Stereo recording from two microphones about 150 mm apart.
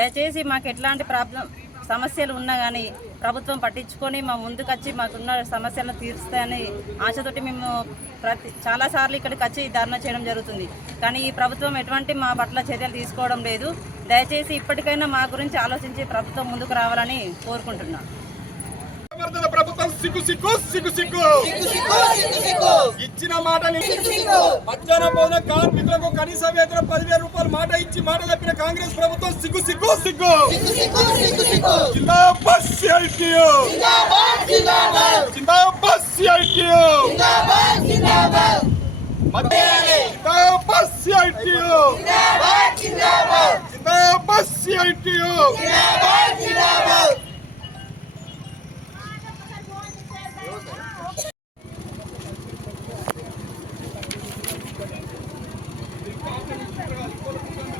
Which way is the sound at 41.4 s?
20° left (ahead or behind).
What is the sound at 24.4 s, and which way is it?
Speech, 30° left (ahead or behind).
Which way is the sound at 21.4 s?
10° right (ahead or behind).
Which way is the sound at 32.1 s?
10° left (ahead or behind).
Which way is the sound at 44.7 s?
5° left (ahead or behind).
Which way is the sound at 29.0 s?
25° right (ahead or behind).